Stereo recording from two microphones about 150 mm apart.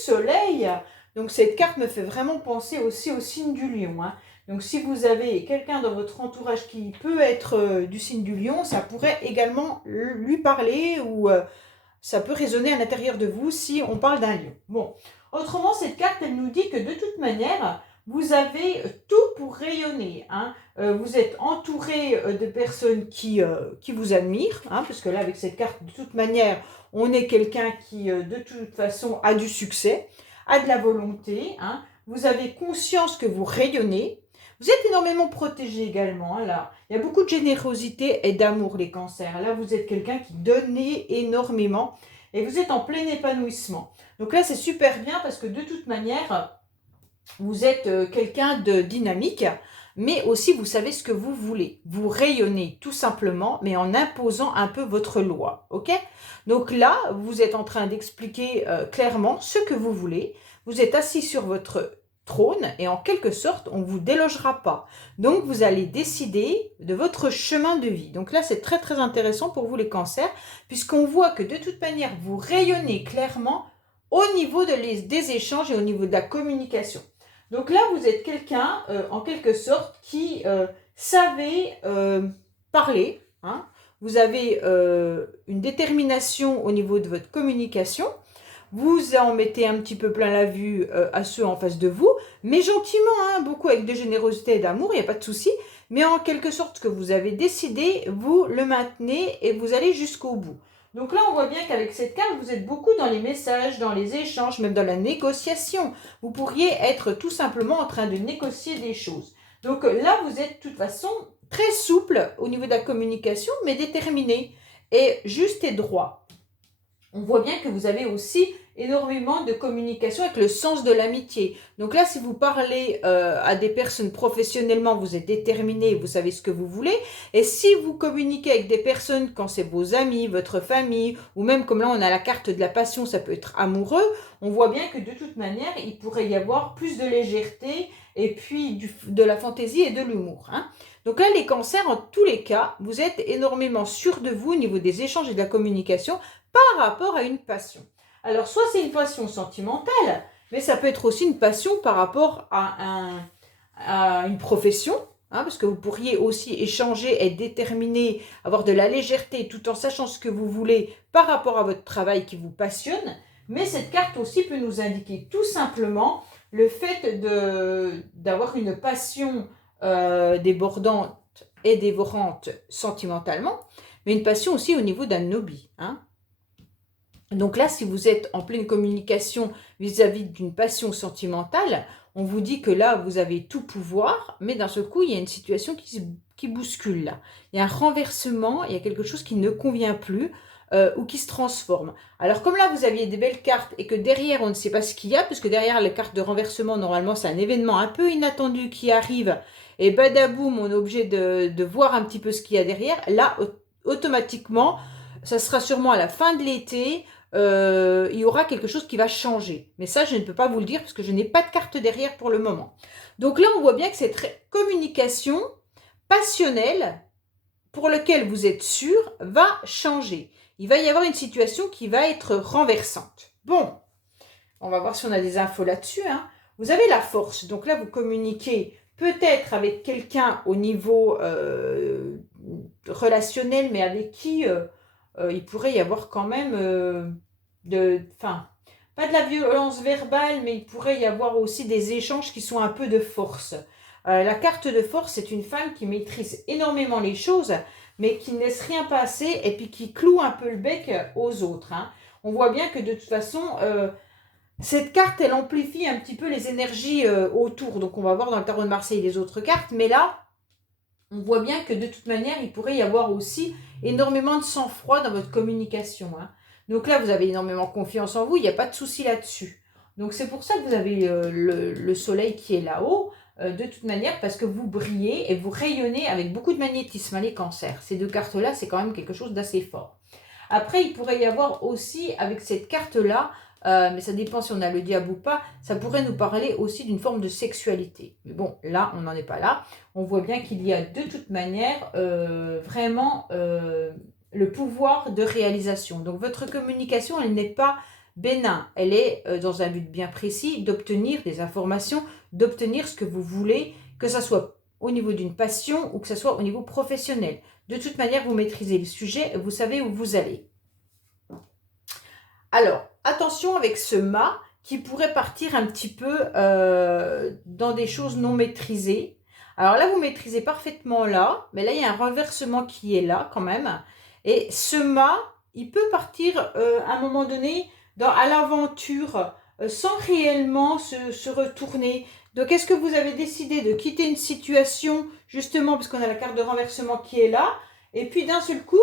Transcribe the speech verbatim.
Soleil, donc cette carte me fait vraiment penser aussi au signe du lion, hein. Donc si vous avez quelqu'un dans votre entourage qui peut être euh, du signe du lion, ça pourrait également lui parler ou euh, ça peut résonner à l'intérieur de vous si on parle d'un lion. Bon, autrement cette carte elle nous dit que de toute manière, vous avez tout pour rayonner, hein. Euh, vous êtes entouré de personnes qui, euh, qui vous admirent, hein, parce que là avec cette carte de toute manière, on est quelqu'un qui euh, de toute façon a du succès, a de la volonté, hein. Vous avez conscience que vous rayonnez. Vous êtes énormément protégé également, hein, là. Il y a beaucoup de générosité et d'amour, les cancers. Là, vous êtes quelqu'un qui donne énormément et vous êtes en plein épanouissement. Donc là, c'est super bien parce que de toute manière, vous êtes quelqu'un de dynamique, mais aussi vous savez ce que vous voulez. Vous rayonnez tout simplement, mais en imposant un peu votre loi, ok? Donc là, vous êtes en train d'expliquer euh, clairement ce que vous voulez. Vous êtes assis sur votre trône et en quelque sorte on ne vous délogera pas, donc vous allez décider de votre chemin de vie. Donc là c'est très très intéressant pour vous les cancers, puisqu'on voit que de toute manière vous rayonnez clairement au niveau de les, des échanges et au niveau de la communication. Donc là vous êtes quelqu'un euh, en quelque sorte qui euh, savait euh, parler, hein. Vous avez euh, une détermination au niveau de votre communication. Vous en mettez un petit peu plein la vue euh, à ceux en face de vous, mais gentiment, hein, beaucoup avec de générosité et d'amour, il n'y a pas de souci. Mais en quelque sorte, ce que vous avez décidé, vous le maintenez et vous allez jusqu'au bout. Donc là, on voit bien qu'avec cette carte, vous êtes beaucoup dans les messages, dans les échanges, même dans la négociation. Vous pourriez être tout simplement en train de négocier des choses. Donc là, vous êtes de toute façon très souple au niveau de la communication, mais déterminé et juste et droit. On voit bien que vous avez aussi énormément de communication avec le sens de l'amitié. Donc là, si vous parlez euh, à des personnes professionnellement, vous êtes déterminé, vous savez ce que vous voulez. Et si vous communiquez avec des personnes, quand c'est vos amis, votre famille, ou même comme là, on a la carte de la passion, ça peut être amoureux, on voit bien que de toute manière, il pourrait y avoir plus de légèreté et puis du, de la fantaisie et de l'humour, hein. Donc là, les cancers, en tous les cas, vous êtes énormément sûr de vous au niveau des échanges et de la communication par rapport à une passion. Alors, soit c'est une passion sentimentale, mais ça peut être aussi une passion par rapport à, un, à une profession, hein, parce que vous pourriez aussi échanger, être déterminé, avoir de la légèreté, tout en sachant ce que vous voulez par rapport à votre travail qui vous passionne. Mais cette carte aussi peut nous indiquer tout simplement le fait de, d'avoir une passion euh, débordante et dévorante sentimentalement, mais une passion aussi au niveau d'un hobby, hein. Donc là, si vous êtes en pleine communication vis-à-vis d'une passion sentimentale, on vous dit que là, vous avez tout pouvoir, mais d'un seul coup, il y a une situation qui, qui bouscule là. Il y a un renversement, il y a quelque chose qui ne convient plus euh, ou qui se transforme. Alors comme là, vous aviez des belles cartes et que derrière, on ne sait pas ce qu'il y a, parce que derrière les cartes de renversement, normalement, c'est un événement un peu inattendu qui arrive, et badaboum, on est obligé de, de voir un petit peu ce qu'il y a derrière. Là, automatiquement, ça sera sûrement à la fin de l'été, Euh, il y aura quelque chose qui va changer. Mais ça, je ne peux pas vous le dire parce que je n'ai pas de carte derrière pour le moment. Donc là, on voit bien que cette communication passionnelle pour laquelle vous êtes sûr va changer. Il va y avoir une situation qui va être renversante. Bon, on va voir si on a des infos là-dessus. Hein. Vous avez la force. Donc là, vous communiquez peut-être avec quelqu'un au niveau euh, relationnel, mais avec qui... Euh, Euh, il pourrait y avoir quand même, euh, de, enfin, pas de la violence verbale, mais il pourrait y avoir aussi des échanges qui sont un peu de force. Euh, la carte de force, c'est une femme qui maîtrise énormément les choses, mais qui ne laisse rien passer et puis qui cloue un peu le bec aux autres. Hein. On voit bien que de toute façon, euh, cette carte, elle amplifie un petit peu les énergies euh, autour. Donc, on va voir dans le tarot de Marseille les autres cartes, mais là, on voit bien que de toute manière, il pourrait y avoir aussi énormément de sang-froid dans votre communication. Hein. Donc là, vous avez énormément confiance en vous, il n'y a pas de souci là-dessus. Donc c'est pour ça que vous avez euh, le, le soleil qui est là-haut, euh, de toute manière, parce que vous brillez et vous rayonnez avec beaucoup de magnétisme, hein, les cancers. Ces deux cartes-là, c'est quand même quelque chose d'assez fort. Après, il pourrait y avoir aussi, avec cette carte-là, euh, mais ça dépend si on a le diable ou pas, ça pourrait nous parler aussi d'une forme de sexualité. Mais bon, là, on n'en est pas là. On voit bien qu'il y a de toute manière euh, vraiment euh, le pouvoir de réalisation. Donc, votre communication, elle n'est pas bénin. Elle est euh, dans un but bien précis d'obtenir des informations, d'obtenir ce que vous voulez, que ce soit au niveau d'une passion ou que ce soit au niveau professionnel. De toute manière, vous maîtrisez le sujet, vous savez où vous allez. Alors, attention avec ce mât qui pourrait partir un petit peu euh, dans des choses non maîtrisées. Alors là, vous maîtrisez parfaitement là, mais là, il y a un renversement qui est là quand même. Et ce mât, il peut partir euh, à un moment donné dans, à l'aventure euh, sans réellement se, se retourner. Donc, est-ce que vous avez décidé de quitter une situation, justement, parce qu'on a la carte de renversement qui est là, et puis d'un seul coup,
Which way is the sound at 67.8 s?
45° left (ahead or behind).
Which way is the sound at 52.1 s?
50° left (ahead or behind).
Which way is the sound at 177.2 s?
45° left (ahead or behind).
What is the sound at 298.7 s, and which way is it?
Speech, 45° left (ahead or behind).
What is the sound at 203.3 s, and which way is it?
Speech, 40° left (ahead or behind).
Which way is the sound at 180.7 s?
40° left (ahead or behind).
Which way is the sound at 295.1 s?
55° left (ahead or behind).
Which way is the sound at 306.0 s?
50° left (ahead or behind).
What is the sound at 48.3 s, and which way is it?
Speech, 45° left (ahead or behind).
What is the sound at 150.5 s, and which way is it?
Speech, 40° left (ahead or behind).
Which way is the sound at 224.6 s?
45° left (ahead or behind).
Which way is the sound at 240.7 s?
45° left (ahead or behind).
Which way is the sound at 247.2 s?
40° left (ahead or behind).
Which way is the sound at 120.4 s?
50° left (ahead or behind).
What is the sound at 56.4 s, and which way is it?
Speech, 45° left (ahead or behind).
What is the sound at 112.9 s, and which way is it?
Speech, 45° left (ahead or behind).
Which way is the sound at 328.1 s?
45° left (ahead or behind).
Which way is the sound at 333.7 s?
40° left (ahead or behind).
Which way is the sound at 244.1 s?
45° left (ahead or behind).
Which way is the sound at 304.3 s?
50° left (ahead or behind).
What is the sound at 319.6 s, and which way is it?
Speech, 45° left (ahead or behind).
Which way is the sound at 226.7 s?
45° left (ahead or behind).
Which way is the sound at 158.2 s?
50° left (ahead or behind).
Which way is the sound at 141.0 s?
45° left (ahead or behind).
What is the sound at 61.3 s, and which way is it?
Speech, 50° left (ahead or behind).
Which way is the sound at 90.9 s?
45° left (ahead or behind).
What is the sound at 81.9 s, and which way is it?
A woman's voice, 45° left (ahead or behind).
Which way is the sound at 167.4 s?
20° left (ahead or behind).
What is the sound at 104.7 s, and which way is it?
Speech, 50° left (ahead or behind).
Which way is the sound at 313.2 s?
45° left (ahead or behind).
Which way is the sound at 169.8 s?
45° left (ahead or behind).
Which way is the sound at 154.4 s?
40° left (ahead or behind).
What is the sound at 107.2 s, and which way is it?
Speech, 55° left (ahead or behind).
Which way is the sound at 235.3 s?
45° left (ahead or behind).